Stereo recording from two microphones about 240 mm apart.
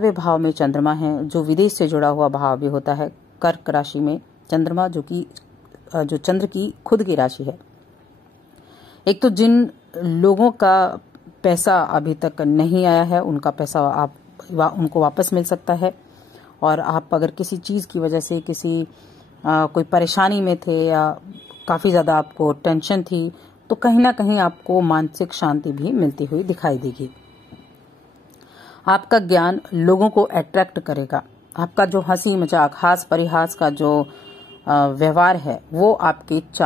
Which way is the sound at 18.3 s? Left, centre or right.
Centre.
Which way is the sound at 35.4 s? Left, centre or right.
Centre.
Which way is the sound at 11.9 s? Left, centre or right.
Centre.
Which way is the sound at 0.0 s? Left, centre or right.
Centre.